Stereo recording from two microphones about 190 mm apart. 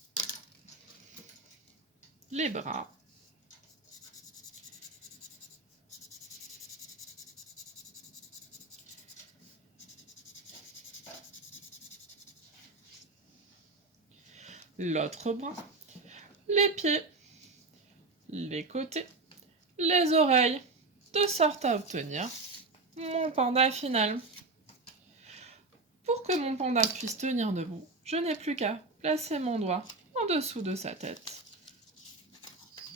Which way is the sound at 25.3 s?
35° right (ahead or behind).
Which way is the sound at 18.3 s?
35° right (ahead or behind).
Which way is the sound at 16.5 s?
35° right (ahead or behind).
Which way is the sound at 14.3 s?
40° right (ahead or behind).